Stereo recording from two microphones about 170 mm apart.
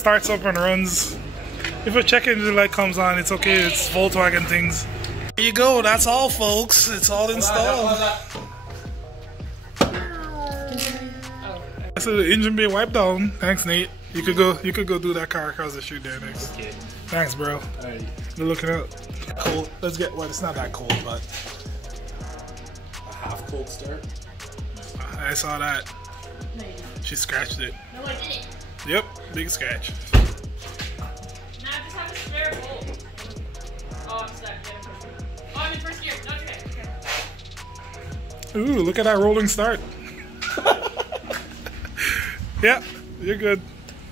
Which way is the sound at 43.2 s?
5° right (ahead or behind).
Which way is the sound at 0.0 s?
5° left (ahead or behind).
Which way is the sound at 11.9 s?
5° left (ahead or behind).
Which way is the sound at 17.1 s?
35° left (ahead or behind).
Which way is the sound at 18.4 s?
Centre (ahead or behind).